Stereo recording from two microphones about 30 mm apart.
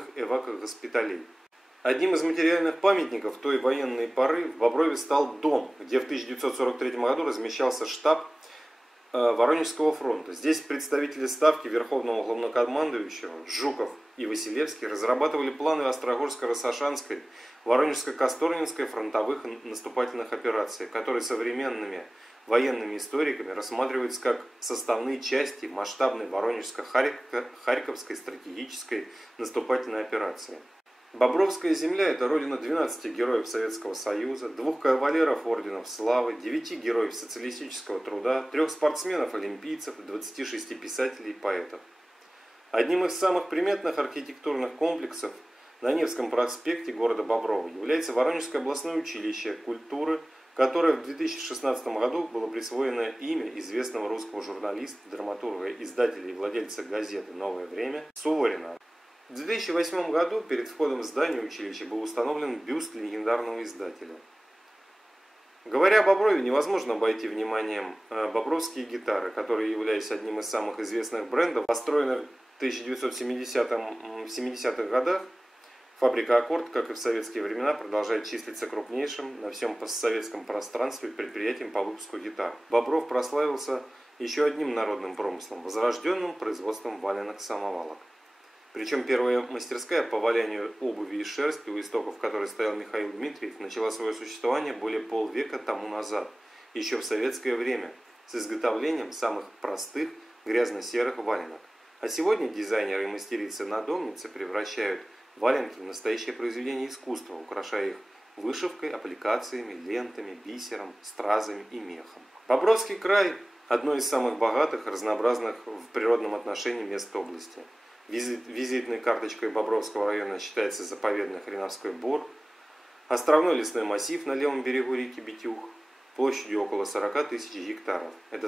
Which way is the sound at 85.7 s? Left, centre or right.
Centre.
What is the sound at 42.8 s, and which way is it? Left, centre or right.
Speech, centre.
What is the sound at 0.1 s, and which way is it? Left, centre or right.
Speech, centre.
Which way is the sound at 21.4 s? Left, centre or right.
Centre.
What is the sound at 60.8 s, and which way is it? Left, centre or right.
Speech, left.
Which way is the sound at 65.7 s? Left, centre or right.
Centre.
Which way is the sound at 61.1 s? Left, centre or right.
Centre.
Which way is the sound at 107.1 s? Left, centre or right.
Centre.